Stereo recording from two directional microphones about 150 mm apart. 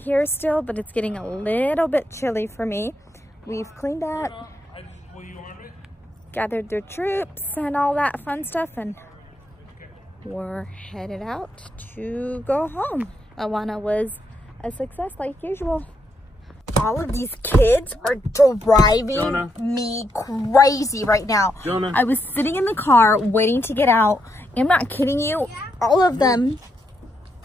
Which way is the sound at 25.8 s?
25° left (ahead or behind).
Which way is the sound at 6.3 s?
15° left (ahead or behind).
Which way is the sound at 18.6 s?
25° left (ahead or behind).